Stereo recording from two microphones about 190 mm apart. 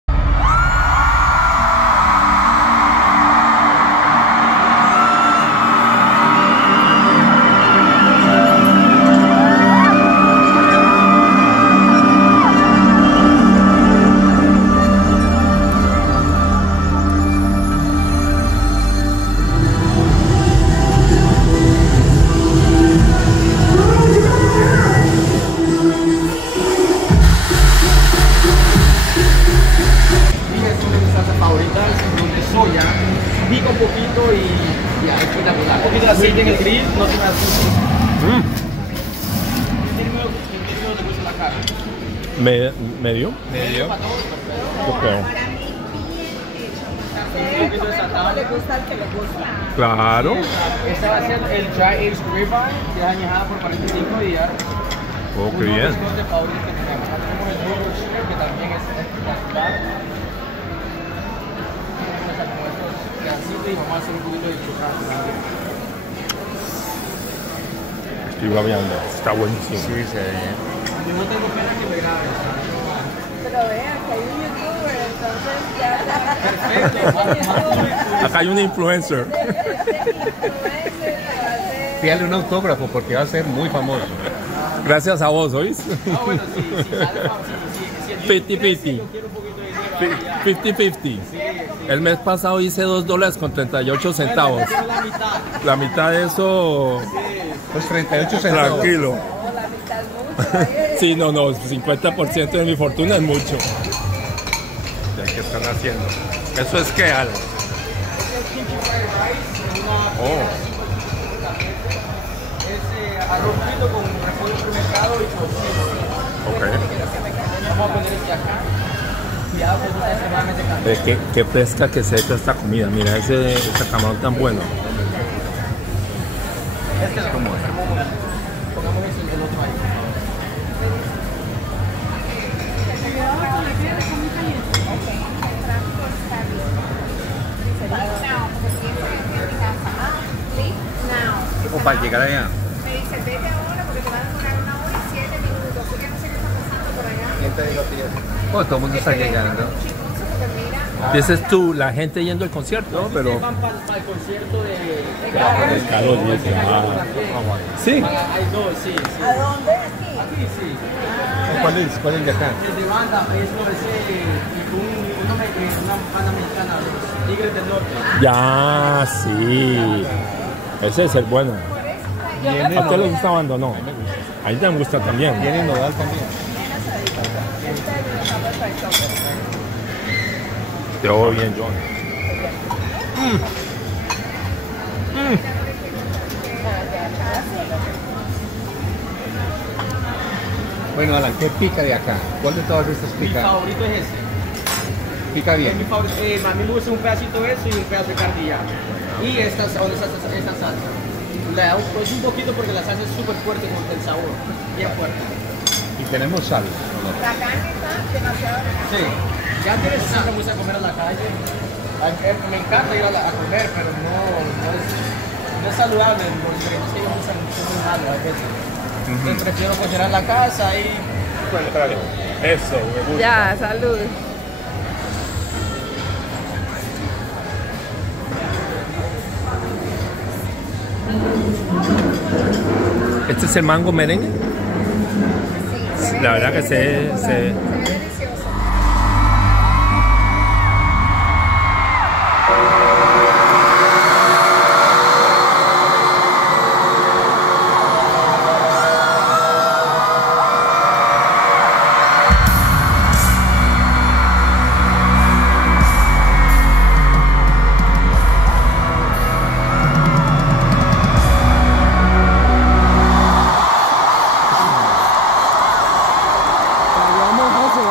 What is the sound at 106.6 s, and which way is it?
Speech, 5° left (ahead or behind).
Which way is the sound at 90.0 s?
30° right (ahead or behind).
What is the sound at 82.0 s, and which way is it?
Speech, 5° right (ahead or behind).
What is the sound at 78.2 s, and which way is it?
A man's voice, 25° right (ahead or behind).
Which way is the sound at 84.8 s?
15° right (ahead or behind).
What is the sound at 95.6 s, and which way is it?
A man's voice, 20° right (ahead or behind).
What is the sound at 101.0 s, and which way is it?
Speech, 35° right (ahead or behind).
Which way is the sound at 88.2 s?
30° right (ahead or behind).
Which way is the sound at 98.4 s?
10° right (ahead or behind).